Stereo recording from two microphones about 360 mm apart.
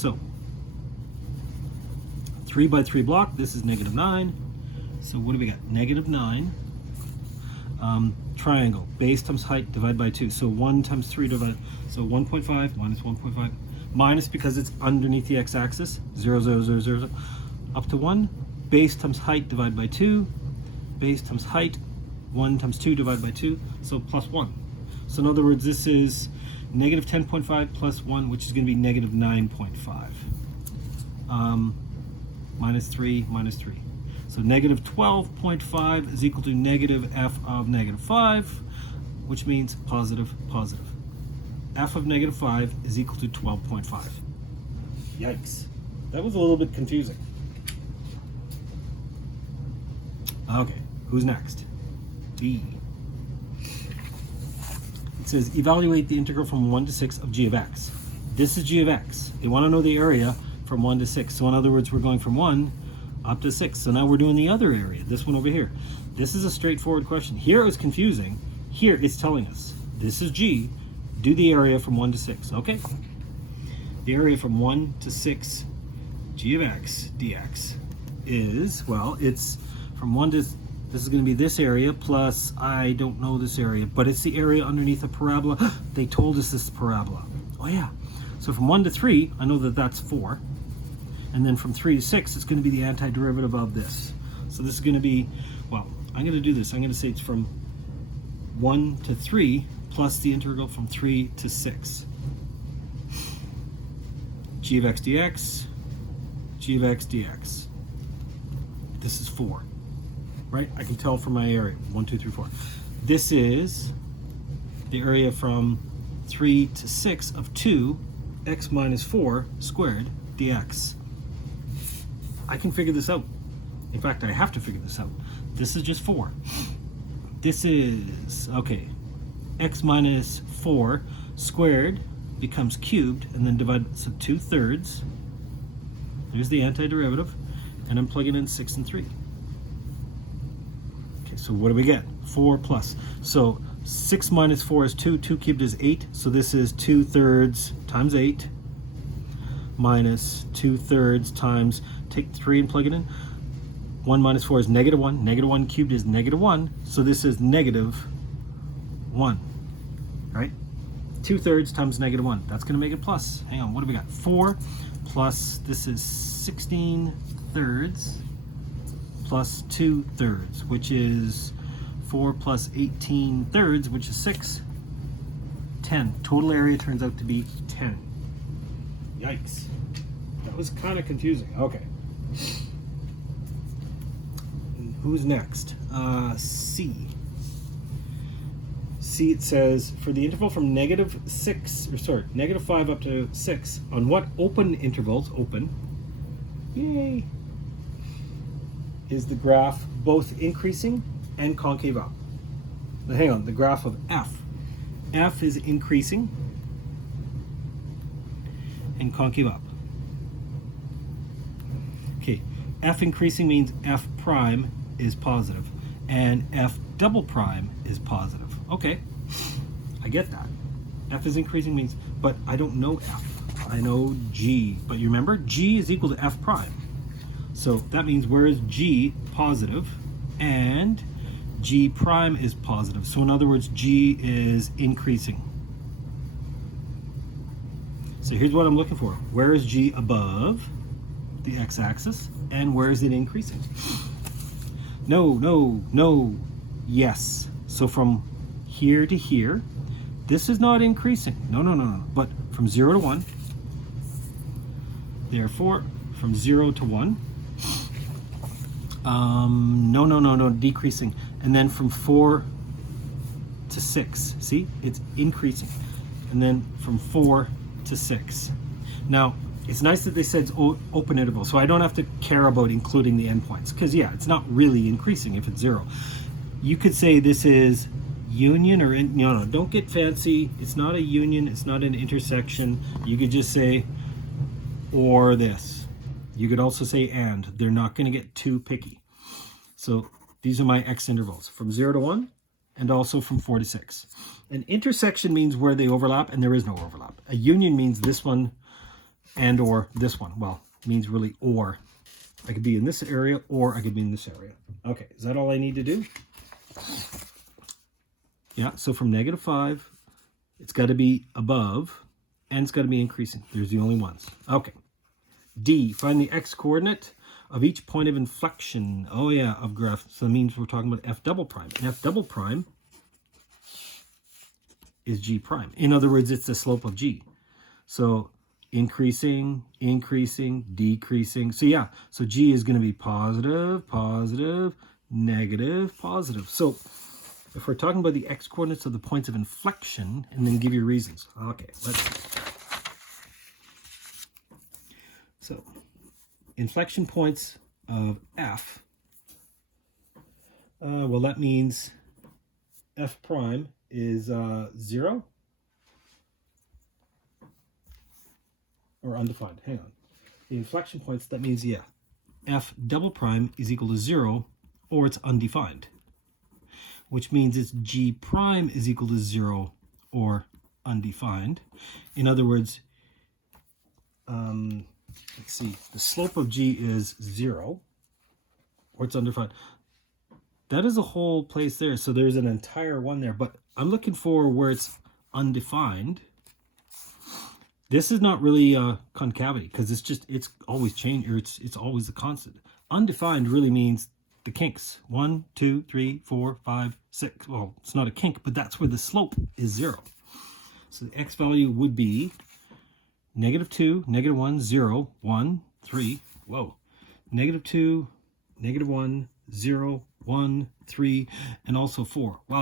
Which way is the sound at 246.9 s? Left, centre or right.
Centre.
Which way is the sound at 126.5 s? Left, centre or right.
Centre.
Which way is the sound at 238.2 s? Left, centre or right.
Centre.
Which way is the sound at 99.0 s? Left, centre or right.
Centre.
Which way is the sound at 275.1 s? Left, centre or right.
Centre.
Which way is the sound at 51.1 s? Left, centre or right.
Centre.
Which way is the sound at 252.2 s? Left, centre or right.
Centre.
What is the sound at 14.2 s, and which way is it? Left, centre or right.
Speech, centre.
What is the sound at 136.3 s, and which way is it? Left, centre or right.
Speech, centre.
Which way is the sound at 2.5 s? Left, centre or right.
Centre.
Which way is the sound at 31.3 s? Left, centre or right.
Centre.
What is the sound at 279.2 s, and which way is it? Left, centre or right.
Speech, centre.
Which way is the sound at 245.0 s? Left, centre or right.
Centre.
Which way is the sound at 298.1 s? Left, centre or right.
Centre.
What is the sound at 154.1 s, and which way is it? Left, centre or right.
Speech, centre.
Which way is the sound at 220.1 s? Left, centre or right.
Centre.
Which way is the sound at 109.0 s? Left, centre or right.
Centre.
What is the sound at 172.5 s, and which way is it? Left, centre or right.
Speech, centre.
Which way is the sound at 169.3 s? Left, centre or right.
Centre.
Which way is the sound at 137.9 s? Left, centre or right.
Centre.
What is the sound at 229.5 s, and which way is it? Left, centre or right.
Speech, centre.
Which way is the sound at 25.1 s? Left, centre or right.
Centre.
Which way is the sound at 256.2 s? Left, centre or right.
Centre.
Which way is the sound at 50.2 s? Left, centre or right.
Centre.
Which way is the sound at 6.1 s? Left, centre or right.
Centre.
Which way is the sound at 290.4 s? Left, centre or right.
Centre.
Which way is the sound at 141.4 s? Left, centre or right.
Centre.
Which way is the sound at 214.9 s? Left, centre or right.
Centre.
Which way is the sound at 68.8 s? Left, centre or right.
Centre.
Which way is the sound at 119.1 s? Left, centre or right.
Right.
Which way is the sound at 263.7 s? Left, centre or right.
Centre.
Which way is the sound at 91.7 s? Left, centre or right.
Centre.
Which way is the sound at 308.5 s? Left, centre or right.
Centre.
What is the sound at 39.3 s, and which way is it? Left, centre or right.
Speech, centre.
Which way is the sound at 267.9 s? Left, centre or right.
Centre.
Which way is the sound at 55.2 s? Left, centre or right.
Centre.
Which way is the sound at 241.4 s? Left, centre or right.
Centre.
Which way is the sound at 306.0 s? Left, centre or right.
Right.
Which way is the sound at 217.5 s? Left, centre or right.
Centre.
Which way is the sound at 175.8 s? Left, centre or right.
Centre.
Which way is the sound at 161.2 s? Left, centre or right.
Centre.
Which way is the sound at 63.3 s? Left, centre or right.
Centre.